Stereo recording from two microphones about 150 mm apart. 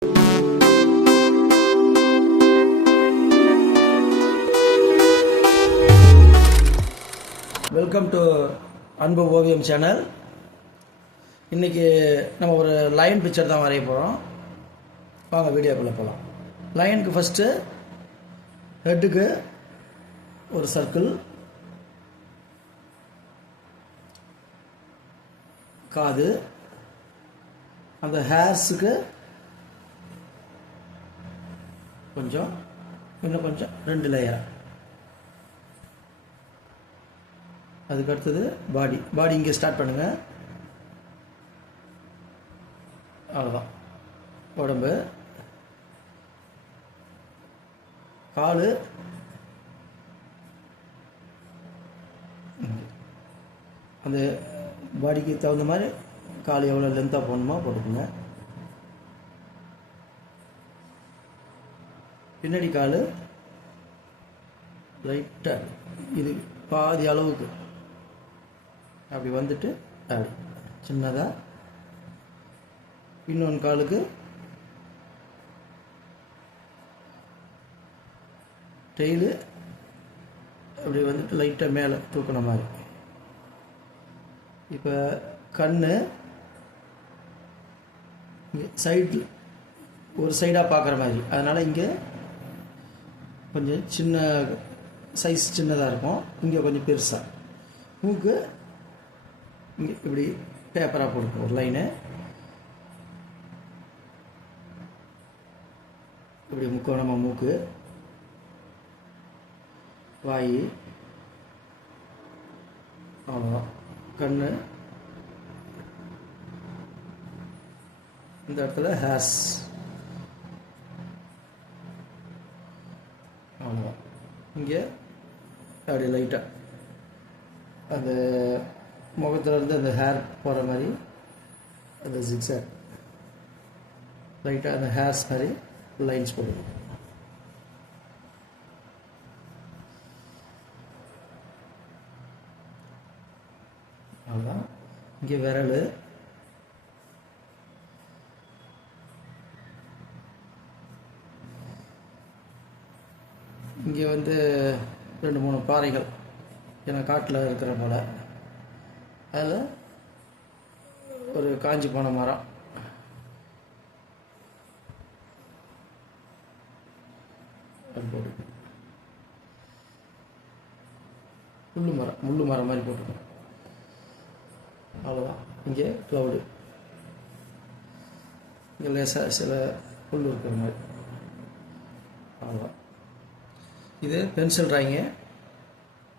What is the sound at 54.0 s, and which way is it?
A man's voice, 70° left (ahead or behind).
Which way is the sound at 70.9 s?
70° left (ahead or behind).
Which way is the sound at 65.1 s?
70° left (ahead or behind).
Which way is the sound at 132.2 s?
70° left (ahead or behind).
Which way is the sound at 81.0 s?
80° left.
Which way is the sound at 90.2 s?
65° left (ahead or behind).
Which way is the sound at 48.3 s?
70° left (ahead or behind).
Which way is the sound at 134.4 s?
70° left (ahead or behind).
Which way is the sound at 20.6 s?
70° left (ahead or behind).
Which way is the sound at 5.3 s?
20° left (ahead or behind).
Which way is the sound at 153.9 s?
85° left.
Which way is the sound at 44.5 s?
70° left (ahead or behind).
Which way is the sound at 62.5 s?
75° left (ahead or behind).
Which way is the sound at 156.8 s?
80° left.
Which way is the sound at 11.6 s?
90° left.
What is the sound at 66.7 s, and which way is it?
A man's voice, 70° left (ahead or behind).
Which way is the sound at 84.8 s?
65° left (ahead or behind).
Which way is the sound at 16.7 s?
80° left.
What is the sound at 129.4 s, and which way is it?
Speech, 70° left (ahead or behind).